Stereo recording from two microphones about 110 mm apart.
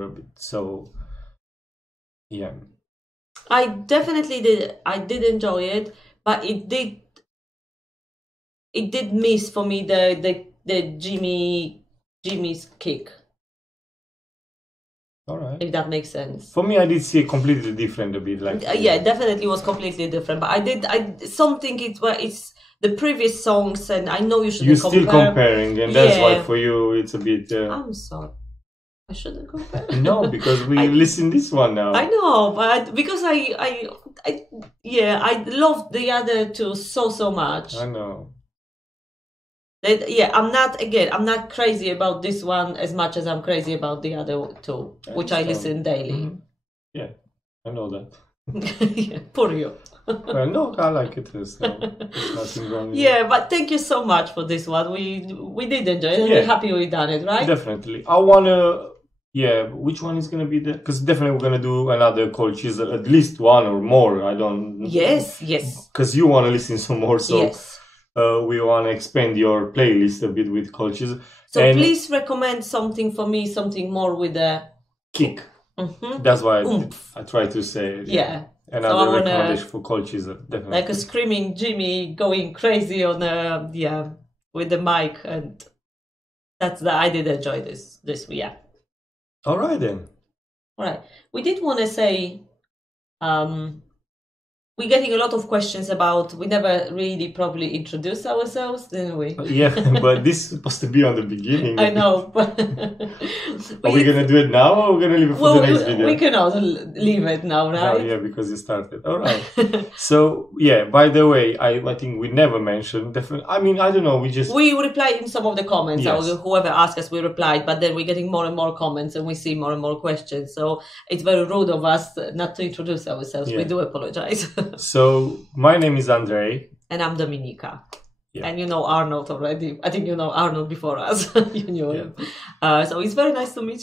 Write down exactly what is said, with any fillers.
So yeah, I definitely did. I did enjoy it, but it did it did miss for me the the the Jimmy Jimmy's kick. All right. If that makes sense. For me, I did see it completely different a bit. Like uh, yeah, definitely was completely different. But I did I something it where it's the previous songs, and I know you shouldn't. You're compare. still comparing, and that's yeah. why for you it's a bit. Uh... I'm sorry. I shouldn't compare. No, because we I, listen this one now. I know, but because I, I, I, yeah, I love the other two so so much. I know. That, yeah, I'm not again. I'm not crazy about this one as much as I'm crazy about the other two, I which I listen daily. Mm-hmm. Yeah, I know that. Yeah, poor you. Well, no, I like it. There's, no, there's nothing wrong. Yeah, but thank you so much for this one. We we did enjoy it. Yeah. We're happy we done it, right? Definitely. I wanna. Yeah, which one is gonna be the? Because definitely we're gonna do another Cold Chisel, at least one or more. I don't. Yes, yes. Because you want to listen some more, so yes. uh, we want to expand your playlist a bit with Cold Chisel. So and please recommend something for me, something more with a kick. Mm-hmm. That's why I, I try to say it. Yeah. Another so recommendation for Cold Chisel, definitely. Like a screaming Jimmy going crazy on a yeah with the mic, and that's the I did enjoy this this yeah. All right then. All right. We did want to say, um, we're getting a lot of questions about. We never really probably introduced ourselves, didn't we? Yeah, but this is supposed to be on the beginning. I know. But we, Are we gonna do it now, or we're gonna leave it for well, the next video? We can also leave it now, right? Oh, yeah, because you started. All right. So yeah. By the way, I I think we never mentioned. Definitely. I mean, I don't know. We just we replied in some of the comments. Yes. Or whoever asked us, we replied. But then we're getting more and more comments, and we see more and more questions. So it's very rude of us not to introduce ourselves. Yeah. We do apologize. So my name is Andrei. And I'm Dominika. Yeah. And you know Arnold already. I think you know Arnold before us. You knew yeah. him. Uh, so it's very nice to meet you.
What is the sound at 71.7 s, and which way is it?
Speech, centre (ahead or behind).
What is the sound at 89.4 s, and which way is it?
Speech, 25° left (ahead or behind).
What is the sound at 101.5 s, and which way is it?
Speech, centre (ahead or behind).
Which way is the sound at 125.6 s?
10° left (ahead or behind).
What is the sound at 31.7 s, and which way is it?
Speech, centre (ahead or behind).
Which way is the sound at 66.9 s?
Centre (ahead or behind).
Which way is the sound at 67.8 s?
20° left (ahead or behind).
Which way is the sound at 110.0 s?
25° left (ahead or behind).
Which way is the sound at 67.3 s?
Centre (ahead or behind).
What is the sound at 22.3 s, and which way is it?
A woman's voice, centre (ahead or behind).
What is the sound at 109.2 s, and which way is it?
Speech, centre (ahead or behind).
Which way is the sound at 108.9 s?
10° left (ahead or behind).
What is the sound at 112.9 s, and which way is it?
Speech, 10° left (ahead or behind).